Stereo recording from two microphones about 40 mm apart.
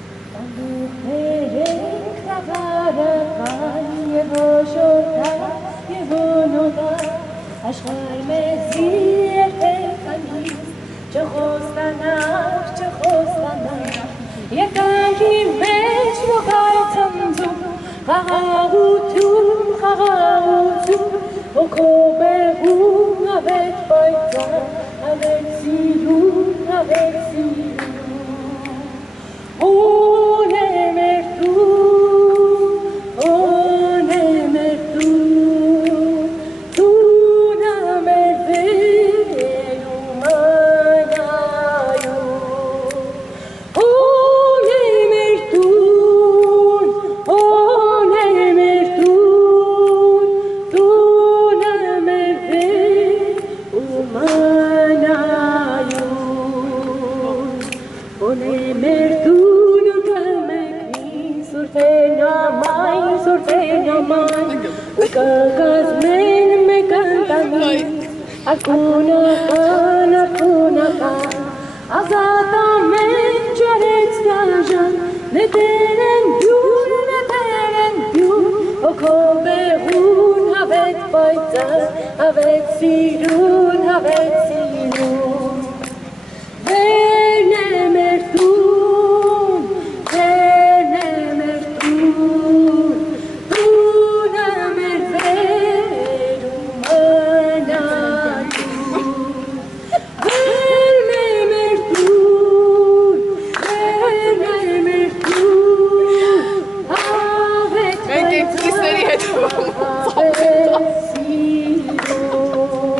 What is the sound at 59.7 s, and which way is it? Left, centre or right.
A capella, right.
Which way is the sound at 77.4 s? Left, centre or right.
Centre.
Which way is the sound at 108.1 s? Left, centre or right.
Centre.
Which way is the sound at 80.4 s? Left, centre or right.
Centre.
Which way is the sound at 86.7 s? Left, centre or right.
Left.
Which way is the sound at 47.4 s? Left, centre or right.
Centre.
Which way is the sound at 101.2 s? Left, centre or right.
Centre.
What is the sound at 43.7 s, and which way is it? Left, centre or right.
Singing, centre.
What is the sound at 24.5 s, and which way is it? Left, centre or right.
Music, centre.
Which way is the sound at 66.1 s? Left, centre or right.
Centre.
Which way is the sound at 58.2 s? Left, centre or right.
Centre.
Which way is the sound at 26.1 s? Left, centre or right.
Left.